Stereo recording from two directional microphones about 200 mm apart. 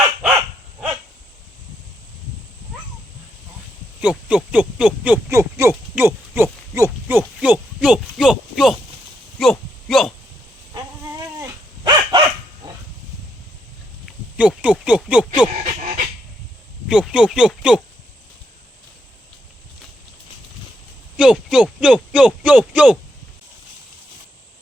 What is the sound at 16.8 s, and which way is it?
Speech, 5° right (ahead or behind).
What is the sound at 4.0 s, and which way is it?
Speech, 5° right (ahead or behind).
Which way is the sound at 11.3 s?
25° right (ahead or behind).